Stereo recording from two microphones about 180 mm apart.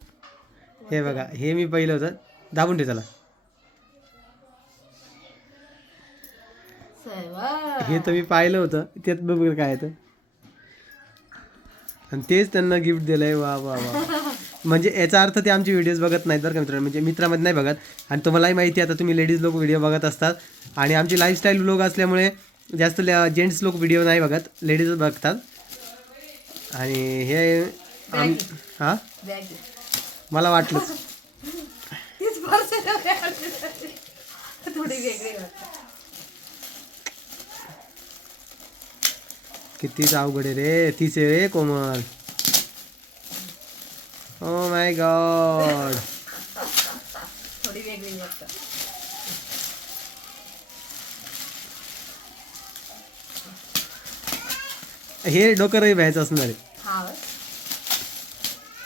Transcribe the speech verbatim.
हे बघा, हे मी पहिलं होतं, दाबून ठेव त्याला. हे तर मी पाहिलं होतं, त्यात बघ काय येतं, आणि तेच त्यांना गिफ्ट दिलंय. वा वा वा. म्हणजे याचा अर्थ ते आमचे व्हिडिओज बघत नाहीत बरं का मित्रांनो, म्हणजे मित्रामध्ये नाही बघत. आणि तुम्हालाही माहिती आहे, आता तुम्ही लेडीज लोक व्हिडिओ बघत असतात, आणि आमची लाईफस्टाईल व्लॉग असल्यामुळे जास्त जेंट्स लोक व्हिडिओ नाही बघत, लेडीज बघतात. आणि हे आम हां मला वाटलंच. कितीच अवघड आहे रे, तीच आहे रे कोमल. Oh my God. थोडी वेगळी वाटतं. हे डोकरही भ्यायचं असणार आहे.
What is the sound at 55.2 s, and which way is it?
Speech, 10° left (ahead or behind).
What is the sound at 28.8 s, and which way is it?
Speech, 10° left (ahead or behind).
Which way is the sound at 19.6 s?
10° left (ahead or behind).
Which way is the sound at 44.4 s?
5° right (ahead or behind).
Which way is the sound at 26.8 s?
10° left (ahead or behind).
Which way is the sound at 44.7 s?
10° left (ahead or behind).